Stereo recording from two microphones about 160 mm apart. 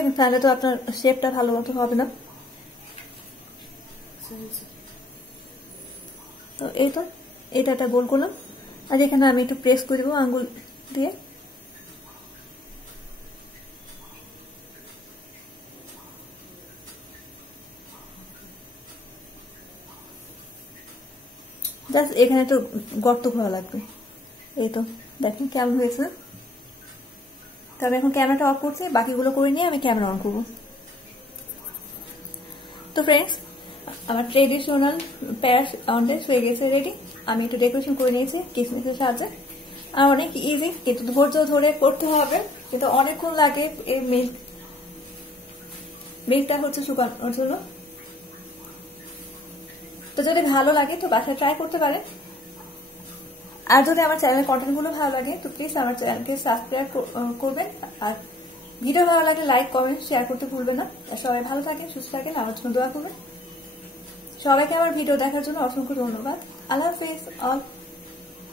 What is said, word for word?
তাহলে তো আপনার শেপটা ভালো মতো হবে না। তো এই তো এটা একটা গোল করলাম, আর এখানে আমি একটু প্রেস করে দেবো আঙ্গুল দিয়ে। জাস্ট এখানে একটু গর্ত করা লাগবে। এই তো দেখেন কেমন হয়েছে। তো আমি এখন ক্যামেরাটা অফ করছি, বাকিগুলো করে নিয়ে আমি ক্যামেরা অন করবো। তো ফ্রেন্ডস, আমার ট্রেডিশনাল প্যারা অনডেস হয়ে গেছে রেডি। আমি একটু ডেকোরেশন করে নিয়েছি কিসমিসের সাহায্যে। আর অনেক ইজি, কিন্তু ধৈর্য ধরে করতে হবে, কিন্তু অনেকক্ষণ লাগে এই মিল্ক মিল্কটা হচ্ছে শুকানোর জন্য। তো যদি ভালো লাগে তো বাসায় ট্রাই করতে পারেন। আর যদি আমার চ্যানেলের কন্টেন্টগুলো ভালো লাগে তো প্লিজ আমার চ্যানেলকে সাবস্ক্রাইব করবেন। আর ভিডিও ভালো লাগলে লাইক কমেন্ট শেয়ার করতে ভুলবেন না। সবাই ভালো থাকেন, সুস্থ থাকেন, আমার জন্য দোয়া করবেন। সবাইকে আমার ভিডিও দেখার জন্য অসংখ্য ধন্যবাদ। আল্লাহ হাফেজ অল।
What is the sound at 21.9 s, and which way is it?
A woman's voice, 25° left (ahead or behind).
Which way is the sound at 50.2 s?
25° left (ahead or behind).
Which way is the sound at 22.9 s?
20° left (ahead or behind).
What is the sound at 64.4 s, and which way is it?
A woman's voice, 25° left (ahead or behind).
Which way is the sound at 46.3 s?
35° left (ahead or behind).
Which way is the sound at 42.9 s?
30° left (ahead or behind).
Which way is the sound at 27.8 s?
15° left (ahead or behind).